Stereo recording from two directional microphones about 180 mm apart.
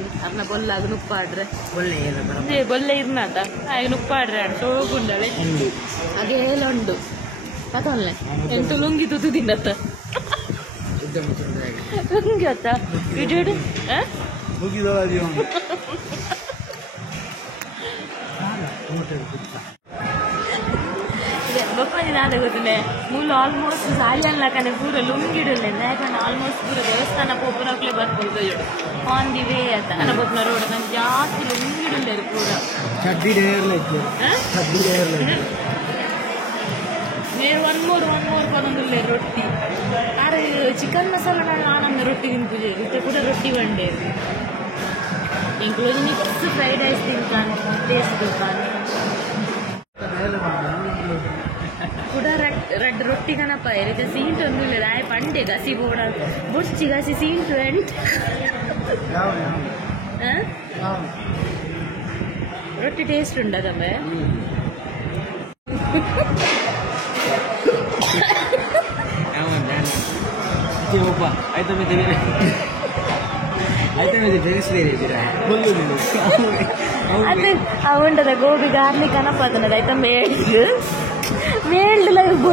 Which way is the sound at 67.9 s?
30° right (ahead or behind).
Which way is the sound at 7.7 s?
25° right (ahead or behind).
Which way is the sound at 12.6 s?
5° left (ahead or behind).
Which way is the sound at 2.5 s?
Centre (ahead or behind).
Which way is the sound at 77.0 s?
15° right (ahead or behind).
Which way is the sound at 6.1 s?
20° right (ahead or behind).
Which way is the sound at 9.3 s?
Centre (ahead or behind).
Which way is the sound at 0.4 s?
15° right (ahead or behind).